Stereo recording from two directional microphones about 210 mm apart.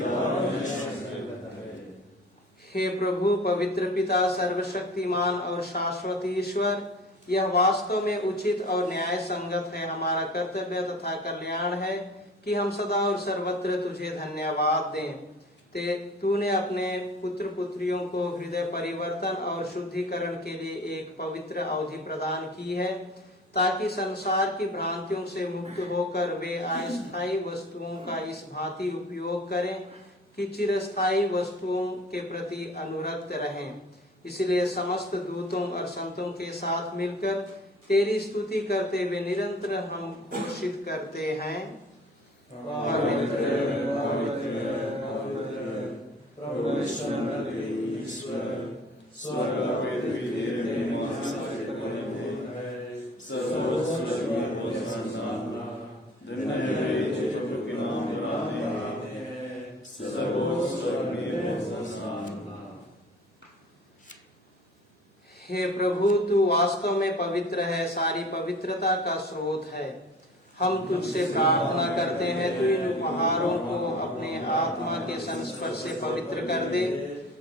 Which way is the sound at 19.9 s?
50° left (ahead or behind).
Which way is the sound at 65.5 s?
50° left (ahead or behind).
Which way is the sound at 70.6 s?
45° left (ahead or behind).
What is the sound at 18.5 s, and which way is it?
A man's voice, 50° left (ahead or behind).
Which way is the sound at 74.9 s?
50° left (ahead or behind).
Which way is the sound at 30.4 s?
50° left (ahead or behind).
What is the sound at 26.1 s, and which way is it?
Speech, 50° left (ahead or behind).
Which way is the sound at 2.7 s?
50° left (ahead or behind).